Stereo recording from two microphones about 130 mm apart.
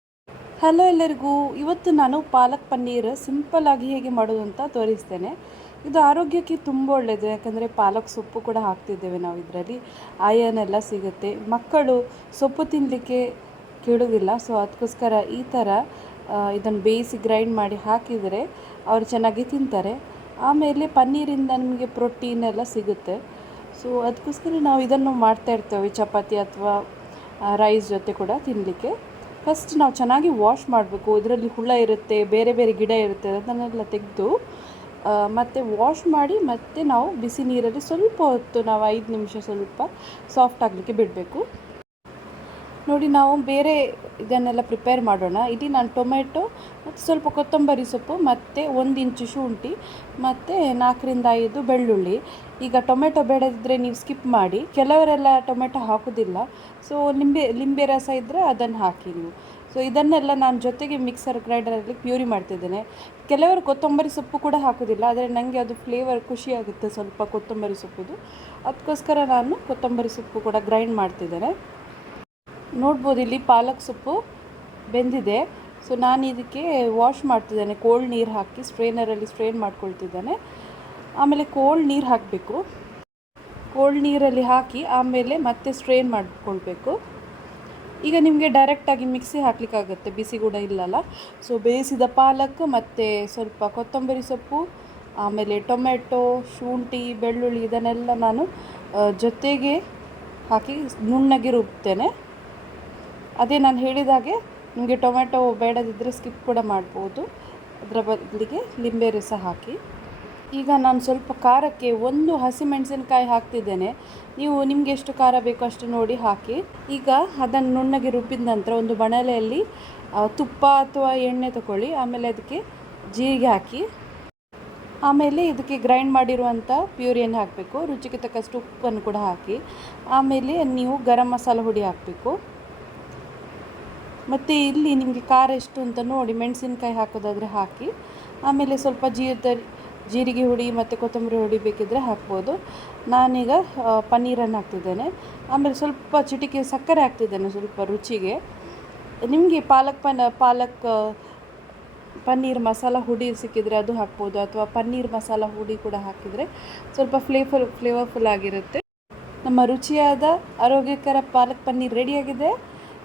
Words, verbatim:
Hello ಎಲ್ಲರಿಗೂ, ಇವತ್ತು ನಾನು ಪಾಲಕ್ ಪನ್ನೀರ್ ಸಿಂಪಲ್ಲಾಗಿ ಹೇಗೆ ಮಾಡೋದು ಅಂತ ತೋರಿಸ್ತೇನೆ. ಇದು ಆರೋಗ್ಯಕ್ಕೆ ತುಂಬ ಒಳ್ಳೆಯದು, ಯಾಕಂದರೆ ಪಾಲಕ್ ಸೊಪ್ಪು ಕೂಡ ಹಾಕ್ತಿದ್ದೇವೆ ನಾವು. ಇದರಲ್ಲಿ ಐರನ್ ಎಲ್ಲ ಸಿಗುತ್ತೆ. ಮಕ್ಕಳು ಸೊಪ್ಪು ತಿನ್ನಲಿಕ್ಕೆ ಕೇಳೋದಿಲ್ಲ, ಸೊ ಅದಕ್ಕೋಸ್ಕರ ಈ ಥರ ಇದನ್ನು ಬೇಯಿಸಿ ಗ್ರೈಂಡ್ ಮಾಡಿ ಹಾಕಿದರೆ ಅವರು ಚೆನ್ನಾಗಿ ತಿಂತಾರೆ. ಆಮೇಲೆ ಪನ್ನೀರಿಂದ ನಮಗೆ ಪ್ರೋಟೀನ್ ಎಲ್ಲ ಸಿಗುತ್ತೆ. ಸೊ ಅದಕ್ಕೋಸ್ಕರ ನಾವು ಇದನ್ನು ಮಾಡ್ತಾ ಇರ್ತೇವೆ ಚಪಾತಿ ಅಥವಾ ರೈಸ್ ಜೊತೆ ಕೂಡ ತಿನ್ನಲಿಕ್ಕೆ. ಫಸ್ಟ್ ನಾವು ಚೆನ್ನಾಗಿ ವಾಶ್ ಮಾಡಬೇಕು. ಇದರಲ್ಲಿ ಹುಳ ಇರುತ್ತೆ, ಬೇರೆ ಬೇರೆ ಗಿಡ ಇರುತ್ತೆ, ಅದನ್ನೆಲ್ಲ ತೆಗೆದು ಮತ್ತು ವಾಶ್ ಮಾಡಿ ಮತ್ತೆ ನಾವು ಬಿಸಿ ನೀರಲ್ಲಿ ಸ್ವಲ್ಪ ಹೊತ್ತು ನಾವು ಐದು ನಿಮಿಷ ಸ್ವಲ್ಪ ಸಾಫ್ಟ್ ಆಗಲಿಕ್ಕೆ ಬಿಡಬೇಕು. ನೋಡಿ, ನಾವು ಬೇರೆ ಇದನ್ನೆಲ್ಲ ಪ್ರಿಪೇರ್ ಮಾಡೋಣ. ಇಲ್ಲಿ ನಾನು ಟೊಮೆಟೊ ಮತ್ತು ಸ್ವಲ್ಪ ಕೊತ್ತಂಬರಿ ಸೊಪ್ಪು ಮತ್ತು ಒಂದು ಇಂಚು ಶುಂಠಿ ಮತ್ತು ನಾಲ್ಕರಿಂದ ಐದು ಬೆಳ್ಳುಳ್ಳಿ. ಈಗ ಟೊಮೆಟೊ ಬೇಡದಿದ್ದರೆ ನೀವು ಸ್ಕಿಪ್ ಮಾಡಿ. ಕೆಲವರೆಲ್ಲ ಟೊಮೆಟೊ ಹಾಕೋದಿಲ್ಲ, ಸೊ ಲಿಂಬೆ ಲಿಂಬೆ ರಸ ಇದ್ದರೆ ಅದನ್ನು ಹಾಕಿ ನೀವು. ಸೊ ಇದನ್ನೆಲ್ಲ ನಾನು ಜೊತೆಗೆ ಮಿಕ್ಸರ್ ಗ್ರೈಂಡರಲ್ಲಿ ಪ್ಯೂರಿ ಮಾಡ್ತಿದ್ದೇನೆ. ಕೆಲವರು ಕೊತ್ತಂಬರಿ ಸೊಪ್ಪು ಕೂಡ ಹಾಕೋದಿಲ್ಲ, ಆದರೆ ನನಗೆ ಅದು ಫ್ಲೇವರ್ ಖುಷಿಯಾಗುತ್ತೆ ಸ್ವಲ್ಪ ಕೊತ್ತಂಬರಿ ಸೊಪ್ಪುದು. ಅದಕ್ಕೋಸ್ಕರ ನಾನು ಕೊತ್ತಂಬರಿ ಸೊಪ್ಪು ಕೂಡ ಗ್ರೈಂಡ್ ಮಾಡ್ತಿದ್ದೇನೆ. ನೋಡ್ಬೋದು, ಇಲ್ಲಿ ಪಾಲಕ್ ಸೊಪ್ಪು ಬೆಂದಿದೆ. ಸೊ ನಾನು ಇದಕ್ಕೆ ವಾಶ್ ಮಾಡ್ತಿದ್ದೇನೆ, ಕೋಲ್ಡ್ ನೀರು ಹಾಕಿ ಸ್ಟ್ರೈನರಲ್ಲಿ ಸ್ಟ್ರೈನ್ ಮಾಡ್ಕೊಳ್ತಿದ್ದೇನೆ. ಆಮೇಲೆ ಕೋಲ್ಡ್ ನೀರು ಹಾಕಬೇಕು. ಕೋಲ್ಡ್ ನೀರಲ್ಲಿ ಹಾಕಿ ಆಮೇಲೆ ಮತ್ತೆ ಸ್ಟ್ರೈನ್ ಮಾಡಿಕೊಳ್ಬೇಕು. ಈಗ ನಿಮಗೆ ಡೈರೆಕ್ಟಾಗಿ ಮಿಕ್ಸಿ ಹಾಕಲಿಕ್ಕಾಗುತ್ತೆ, ಬಿಸಿ ಕೂಡ ಇಲ್ಲಲ್ಲ. ಸೊ ಬೇಯಿಸಿದ ಪಾಲಕ್ ಮತ್ತು ಸ್ವಲ್ಪ ಕೊತ್ತಂಬರಿ ಸೊಪ್ಪು, ಆಮೇಲೆ ಟೊಮೆಟೊ, ಶುಂಠಿ, ಬೆಳ್ಳುಳ್ಳಿ ಇದನ್ನೆಲ್ಲ ನಾನು ಜೊತೆಗೆ ಹಾಕಿ ನುಣ್ಣಗೆ ರುಬ್ತೇನೆ. ಅದೇ ನಾನು ಹೇಳಿದಾಗೆ ನಿಮಗೆ ಟೊಮೆಟೊ ಬೇಡದಿದ್ದರೆ ಸ್ಕಿಪ್ ಕೂಡ ಮಾಡ್ಬೋದು. ಅದರ ಬದಲಿಗೆ ಲಿಂಬೆ ರಸ ಹಾಕಿ. ಈಗ ನಾನು ಸ್ವಲ್ಪ ಖಾರಕ್ಕೆ ಒಂದು ಹಸಿಮೆಣಸಿನಕಾಯಿ ಹಾಕ್ತಿದ್ದೇನೆ. ನೀವು ನಿಮಗೆ ಎಷ್ಟು ಖಾರ ಬೇಕೋ ಅಷ್ಟು ನೋಡಿ ಹಾಕಿ. ಈಗ ಅದನ್ನು ನುಣ್ಣಗೆ ರುಬ್ಬಿದ ನಂತರ ಒಂದು ಬಾಣಲೆಯಲ್ಲಿ ತುಪ್ಪ ಅಥವಾ ಎಣ್ಣೆ ತಗೊಳ್ಳಿ. ಆಮೇಲೆ ಅದಕ್ಕೆ ಜೀರಿಗೆ ಹಾಕಿ. ಆಮೇಲೆ ಇದಕ್ಕೆ ಗ್ರೈಂಡ್ ಮಾಡಿರುವಂಥ ಪ್ಯೂರಿಯನ್ನು ಹಾಕಬೇಕು. ರುಚಿಗೆ ತಕ್ಕಷ್ಟು ಉಪ್ಪನ್ನು ಕೂಡ ಹಾಕಿ. ಆಮೇಲೆ ನೀವು ಗರಂ ಮಸಾಲ ಹುಡಿ ಹಾಕಬೇಕು. ಮತ್ತು ಇಲ್ಲಿ ನಿಮಗೆ ಖಾರ ಎಷ್ಟು ಅಂತ ನೋಡಿ ಮೆಣಸಿನಕಾಯಿ ಹಾಕೋದಾದರೆ ಹಾಕಿ. ಆಮೇಲೆ ಸ್ವಲ್ಪ ಜೀರಿಗೆ ಜೀರಿಗೆ ಹುಡಿ ಮತ್ತು ಕೊತ್ತಂಬರಿ ಹುಡಿ ಬೇಕಿದ್ದರೆ ಹಾಕ್ಬೋದು. ನಾನೀಗ ಪನ್ನೀರನ್ನು ಹಾಕ್ತಿದ್ದೇನೆ. ಆಮೇಲೆ ಸ್ವಲ್ಪ ಚಿಟಿಕೆ ಸಕ್ಕರೆ ಹಾಕ್ತಿದ್ದೇನೆ ಸ್ವಲ್ಪ ರುಚಿಗೆ. ನಿಮಗೆ ಪಾಲಕ್ ಪನ್ ಪಾಲಕ್ ಪನ್ನೀರ್ ಮಸಾಲ ಹುಡಿ ಸಿಕ್ಕಿದರೆ ಅದು ಹಾಕ್ಬೋದು, ಅಥವಾ ಪನ್ನೀರ್ ಮಸಾಲ ಹುಡಿ ಕೂಡ ಹಾಕಿದರೆ ಸ್ವಲ್ಪ ಫ್ಲೇವರ್ ಫ್ಲೇವರ್ಫುಲ್ ಆಗಿರುತ್ತೆ. ನಮ್ಮ ರುಚಿಯಾದ ಆರೋಗ್ಯಕರ ಪಾಲಕ್ ಪನ್ನೀರ್ ರೆಡಿಯಾಗಿದೆ.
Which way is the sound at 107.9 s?
45° right (ahead or behind).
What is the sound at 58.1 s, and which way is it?
A woman's voice, 45° right (ahead or behind).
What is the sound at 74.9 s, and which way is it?
A woman's voice, 40° right (ahead or behind).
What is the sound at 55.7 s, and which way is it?
Speech, 15° right (ahead or behind).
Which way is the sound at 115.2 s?
45° right (ahead or behind).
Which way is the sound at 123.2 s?
35° right (ahead or behind).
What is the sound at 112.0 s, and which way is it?
Speech, 5° right (ahead or behind).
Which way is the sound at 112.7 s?
45° right (ahead or behind).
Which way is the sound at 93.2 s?
45° right (ahead or behind).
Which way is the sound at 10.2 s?
10° right (ahead or behind).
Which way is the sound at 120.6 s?
40° right (ahead or behind).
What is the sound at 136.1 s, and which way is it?
Speech, 15° right (ahead or behind).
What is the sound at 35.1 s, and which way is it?
Speech, 35° right (ahead or behind).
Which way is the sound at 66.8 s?
25° right (ahead or behind).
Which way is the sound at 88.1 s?
45° right (ahead or behind).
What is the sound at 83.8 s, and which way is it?
A woman's voice, 35° right (ahead or behind).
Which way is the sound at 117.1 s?
5° right (ahead or behind).